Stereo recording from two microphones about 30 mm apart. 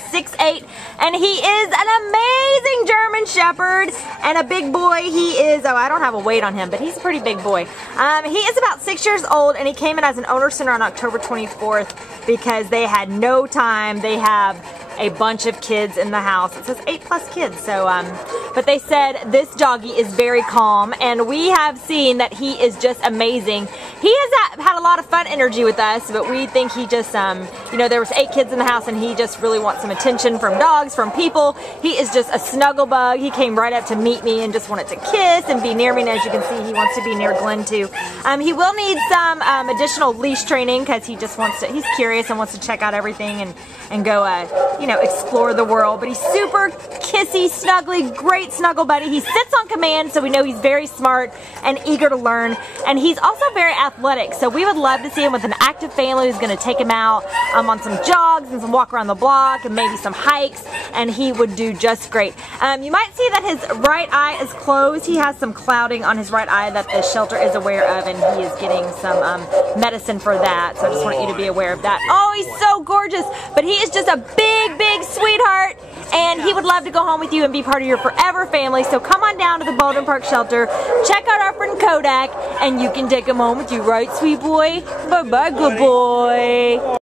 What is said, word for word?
six eight, and he is an amazing German Shepherd and a big boy. He is, oh, I don't have a weight on him, but he's a pretty big boy. Um, he is about six years old, and he came in as an owner center on October twenty-fourth because they had no time. They have a bunch of kids in the house. It says eight plus kids, so um but they said this doggy is very calm, and we have seen that he is just amazing. He has had a lot of fun energy with us, but we think he just um you know, there was eight kids in the house and he just really wants some attention from dogs, from people. He is just a snuggle bug. He came right up to meet me and just wanted to kiss and be near me, and as you can see, he wants to be near Glenn too. Um he will need some um additional leash training because he just wants to, he's curious and wants to check out everything and and go uh you know, explore the world, but he's super kissy, snuggly, great snuggle buddy. He sits on command, so we know he's very smart and eager to learn, and he's also very athletic, so we would love to see him with an active family who's going to take him out um, on some jogs and some walk around the block and maybe some hikes, and he would do just great. Um, you might see that his right eye is closed. He has some clouding on his right eye that the shelter is aware of, and he is getting some um, medicine for that, so I just want you to be aware of that. Oh, he's so gorgeous, but he is just a big, big sweetheart, and he would love to go home with you and be part of your forever family. So come on down to the Baldwin Park shelter, check out our friend Kodak, and you can take him home with you, right, sweet boy? Bye-bye, good boy.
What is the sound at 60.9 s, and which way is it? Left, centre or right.
A woman's voice, right.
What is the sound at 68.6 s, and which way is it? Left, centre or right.
Speech, right.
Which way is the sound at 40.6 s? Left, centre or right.
Right.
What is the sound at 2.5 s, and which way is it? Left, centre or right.
Speech, centre.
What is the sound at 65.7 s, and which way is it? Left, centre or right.
A woman's voice, right.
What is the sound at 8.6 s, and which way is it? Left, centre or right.
A woman's voice, centre.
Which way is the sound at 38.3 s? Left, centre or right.
Centre.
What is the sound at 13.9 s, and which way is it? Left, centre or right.
Speech, centre.